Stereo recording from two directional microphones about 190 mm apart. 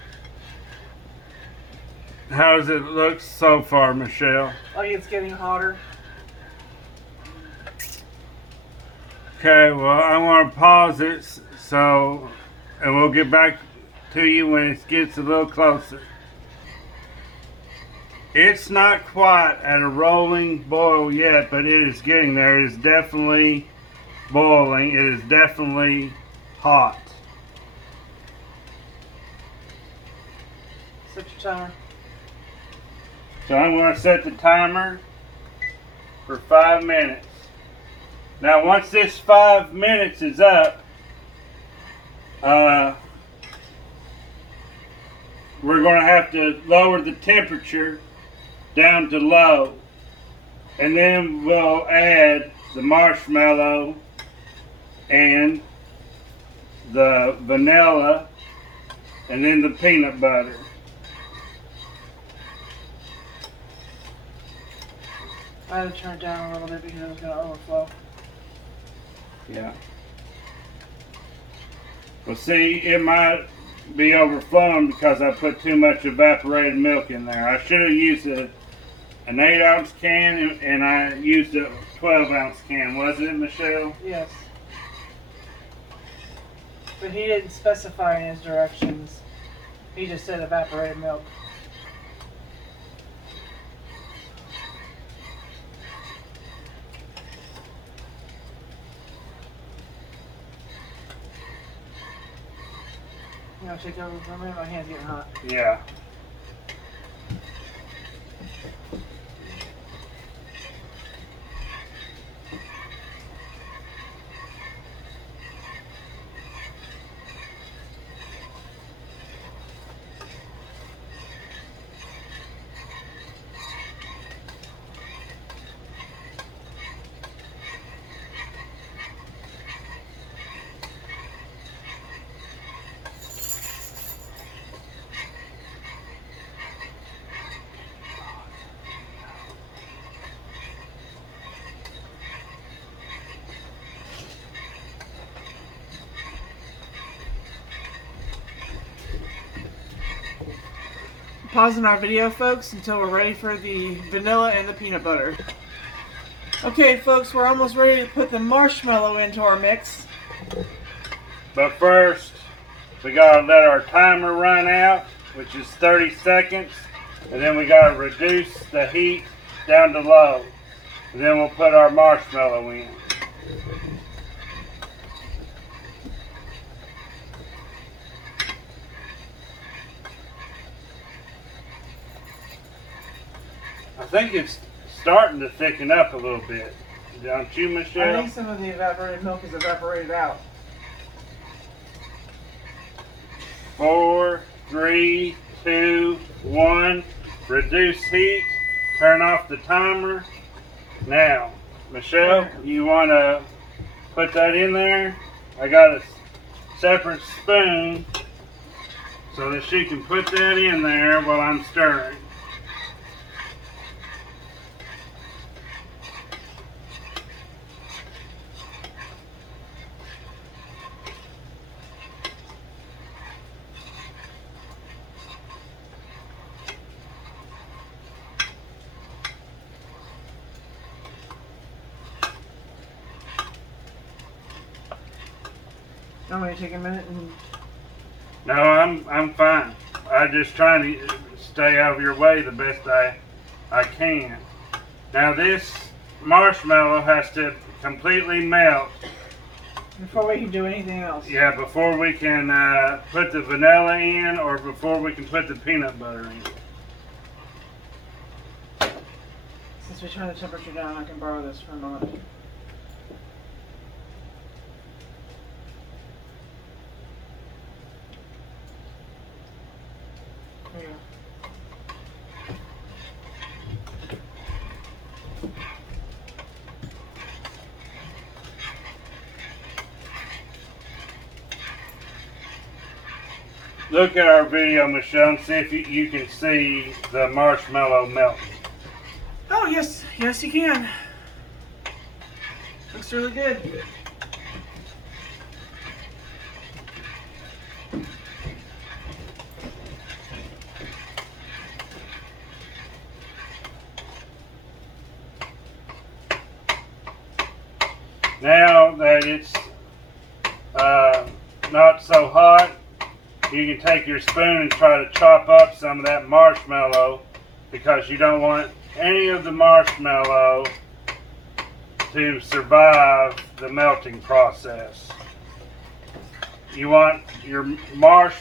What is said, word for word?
How does it look so far, Michelle? Like it's getting hotter. Okay, well, I'm going to pause it, so, and we'll get back to you when it gets a little closer. It's not quite at a rolling boil yet, but it is getting there. It is definitely boiling. It is definitely hot. Set your timer. So I'm going to set the timer for five minutes. Now once this five minutes is up, uh, we're going to have to lower the temperature down to low. And then we'll add the marshmallow and the vanilla and then the peanut butter. I had to turn it down a little bit because it was going to overflow. Yeah. Well, see, it might be overflowing because I put too much evaporated milk in there. I should have used a, an eight ounce can and, and I used a twelve ounce can, wasn't it, Michelle? Yes. But he didn't specify in his directions. He just said evaporated milk. You want to take over for a minute? My hand's getting hot. Yeah. Pausing our video, folks, until we're ready for the vanilla and the peanut butter. Okay, folks, we're almost ready to put the marshmallow into our mix. But first, we gotta let our timer run out, which is thirty seconds, and then we gotta reduce the heat down to low. And then we'll put our marshmallow in. I think it's starting to thicken up a little bit. Don't you, Michelle? I think some of the evaporated milk is evaporated out. Four, three, two, one. Reduce heat. Turn off the timer. Now, Michelle, you want to put that in there? I got a separate spoon so that she can put that in there while I'm stirring. I'm going to take a minute and... No, I'm I'm fine. I'm just trying to stay out of your way the best I I can. Now this marshmallow has to completely melt before we can do anything else. Yeah, before we can uh, put the vanilla in, or before we can put the peanut butter in. Since we turn the temperature down, I can borrow this for a moment. Look at our video, Michelle, and see if you, you can see the marshmallow melting. Oh, yes. Yes, you can. Looks really good. Now that it's uh, not so hot, you can take your spoon and try to chop up some of that marshmallow, because you don't want any of the marshmallow to survive the melting process. You want your marshmallow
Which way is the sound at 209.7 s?
Centre (ahead or behind).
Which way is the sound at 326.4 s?
5° right (ahead or behind).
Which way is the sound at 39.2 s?
20° left (ahead or behind).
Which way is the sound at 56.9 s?
25° left (ahead or behind).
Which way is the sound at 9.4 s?
15° left (ahead or behind).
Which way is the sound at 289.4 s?
20° left (ahead or behind).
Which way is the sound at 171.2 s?
5° right (ahead or behind).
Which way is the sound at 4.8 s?
Centre (ahead or behind).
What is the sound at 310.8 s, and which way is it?
Tick-tock, 5° right (ahead or behind).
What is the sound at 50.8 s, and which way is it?
Speech, 25° left (ahead or behind).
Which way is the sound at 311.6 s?
5° right (ahead or behind).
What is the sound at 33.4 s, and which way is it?
Speech, 30° left (ahead or behind).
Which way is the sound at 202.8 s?
5° right (ahead or behind).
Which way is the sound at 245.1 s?
5° left (ahead or behind).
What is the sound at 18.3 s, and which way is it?
Speech, 15° left (ahead or behind).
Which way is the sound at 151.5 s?
20° left (ahead or behind).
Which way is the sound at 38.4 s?
5° right (ahead or behind).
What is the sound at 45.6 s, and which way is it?
A man's voice, 35° left (ahead or behind).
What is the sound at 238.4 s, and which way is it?
Speech, 5° left (ahead or behind).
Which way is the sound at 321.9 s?
10° right (ahead or behind).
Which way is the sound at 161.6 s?
Centre (ahead or behind).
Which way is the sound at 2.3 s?
15° left (ahead or behind).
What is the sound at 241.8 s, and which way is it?
Speech, 10° left (ahead or behind).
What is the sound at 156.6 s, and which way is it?
A man's voice, 25° left (ahead or behind).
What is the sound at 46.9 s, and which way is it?
A man's voice, 35° left (ahead or behind).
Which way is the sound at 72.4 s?
35° left (ahead or behind).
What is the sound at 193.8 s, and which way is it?
Speech, 5° right (ahead or behind).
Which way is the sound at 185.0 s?
5° right (ahead or behind).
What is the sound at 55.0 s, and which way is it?
Speech, 30° left (ahead or behind).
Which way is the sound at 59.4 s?
30° left (ahead or behind).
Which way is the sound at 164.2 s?
5° right (ahead or behind).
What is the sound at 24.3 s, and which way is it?
Speech, 15° left (ahead or behind).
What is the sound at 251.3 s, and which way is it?
Speech, 5° left (ahead or behind).